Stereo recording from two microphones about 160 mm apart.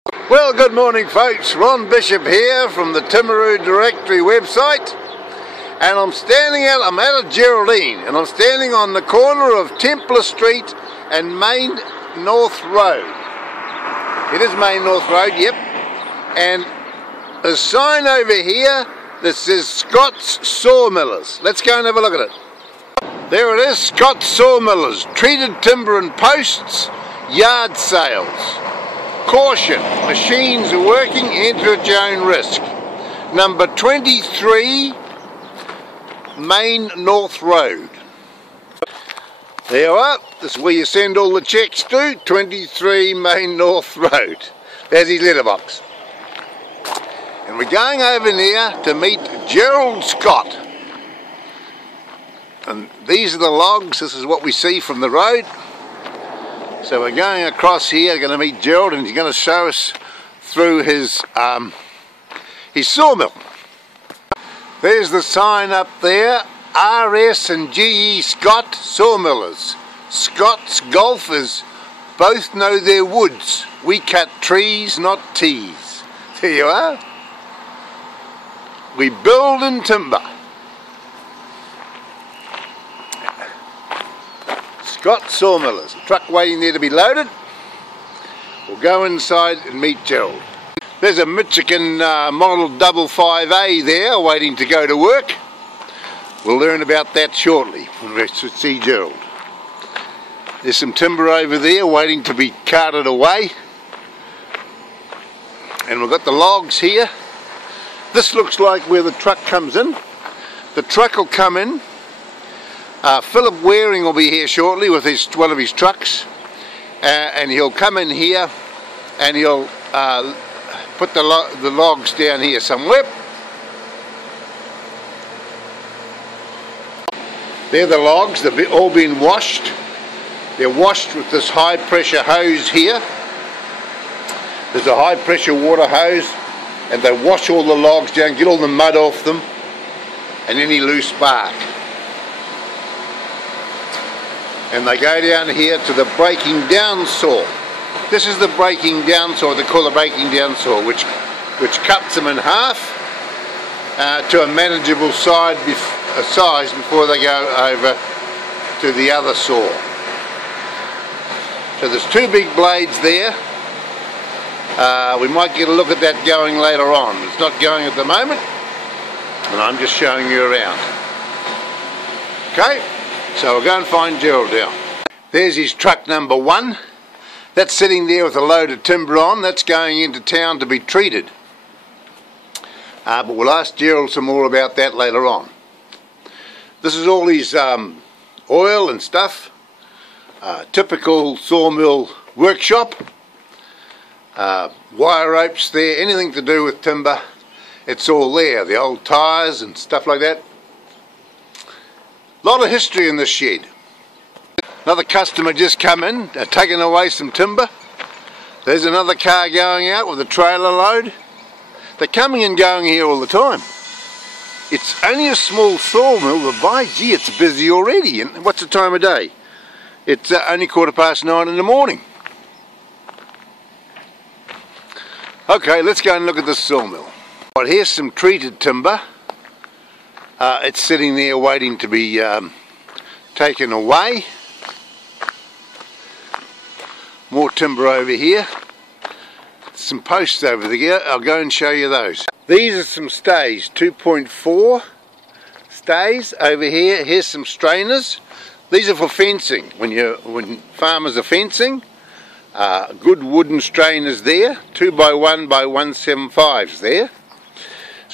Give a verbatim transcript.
Well, good morning folks, Ron Bishop here from the Timaru Directory website, and I'm standing at, I'm at a Geraldine, and I'm standing on the corner of Templar Street and Main North Road. It is Main North Road, yep, and a sign over here that says Scott's Sawmillers. Let's go and have a look at it. There it is, Scott's Sawmillers, treated timber and posts, yard sales. Caution, machines are working, enter at your own risk. Number twenty-three, Main North Road. There you are, this is where you send all the checks to, twenty-three Main North Road. There's his letterbox. And we're going over there to meet Gerald Scott. And these are the logs, this is what we see from the road. So we're going across here, going to meet Gerald, and he's going to show us through his um, his sawmill. There's the sign up there, R S and G E Scott Sawmillers. Scott's golfers both know their woods. We cut trees, not teas. There you are. We build in timber. Scott Sawmillers, a truck waiting there to be loaded. We'll go inside and meet Gerald. There's a Michigan uh, model double five A there waiting to go to work. We'll learn about that shortly when we see Gerald. There's some timber over there waiting to be carted away. And we've got the logs here. This looks like where the truck comes in. The truck will come in. Uh, Philip Waring will be here shortly with his one of his trucks, uh, and he'll come in here and he'll uh, put the, lo the logs down here somewhere. They're the logs, they've all been washed. They're washed with this high pressure hose here. There's a high pressure water hose, and they wash all the logs down, get all the mud off them and any loose bark. And they go down here to the breaking down saw. This is the breaking down saw, they call the breaking down saw, which which cuts them in half uh, to a manageable side bef a size before they go over to the other saw. So there's two big blades there. Uh, we might get a look at that going later on. It's not going at the moment, and I'm just showing you around. Okay? So we'll go and find Gerald now. There's his truck number one. That's sitting there with a load of timber on. That's going into town to be treated. Uh, but we'll ask Gerald some more about that later on. This is all his um, oil and stuff. Uh, typical sawmill workshop. Uh, wire ropes there, anything to do with timber, it's all there. The old tyres and stuff like that. A lot of history in this shed. Another customer just come in, uh, taking away some timber. There's another car going out with a trailer load. They're coming and going here all the time. It's only a small sawmill, but by gee, it's busy already. And what's the time of day? It's uh, only quarter past nine in the morning. Okay, let's go and look at this sawmill. Right, here's some treated timber. Uh, it's sitting there waiting to be um, taken away. More timber over here. Some posts over there. I'll go and show you those. These are some stays, two point four stays over here. Here's some strainers. These are for fencing. When you when farmers are fencing, uh, good wooden strainers there. Two by one by one seventy-fives there.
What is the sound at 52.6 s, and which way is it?
Speech, centre (ahead or behind).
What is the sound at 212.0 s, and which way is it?
Speech, 5° right (ahead or behind).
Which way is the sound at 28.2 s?
25° left (ahead or behind).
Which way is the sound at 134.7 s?
5° right (ahead or behind).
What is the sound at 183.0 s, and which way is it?
Speech, centre (ahead or behind).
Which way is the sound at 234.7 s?
10° left (ahead or behind).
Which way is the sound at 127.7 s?
5° right (ahead or behind).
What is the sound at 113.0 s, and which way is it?
Speech, 5° left (ahead or behind).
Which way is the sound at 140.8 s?
Centre (ahead or behind).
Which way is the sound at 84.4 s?
5° left (ahead or behind).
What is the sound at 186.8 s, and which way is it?
Speech, centre (ahead or behind).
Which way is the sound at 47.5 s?
5° left (ahead or behind).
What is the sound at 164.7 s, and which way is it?
Speech, 5° right (ahead or behind).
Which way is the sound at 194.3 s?
Centre (ahead or behind).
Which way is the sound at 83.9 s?
10° right (ahead or behind).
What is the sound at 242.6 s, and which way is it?
Speech, 10° right (ahead or behind).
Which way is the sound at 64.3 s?
5° right (ahead or behind).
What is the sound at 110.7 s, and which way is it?
Speech, centre (ahead or behind).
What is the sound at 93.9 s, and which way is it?
Speech, 5° right (ahead or behind).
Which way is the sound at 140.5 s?
5° left (ahead or behind).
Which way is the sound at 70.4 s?
5° right (ahead or behind).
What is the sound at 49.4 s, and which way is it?
Speech, centre (ahead or behind).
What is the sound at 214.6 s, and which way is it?
Speech, 10° right (ahead or behind).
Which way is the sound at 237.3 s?
5° right (ahead or behind).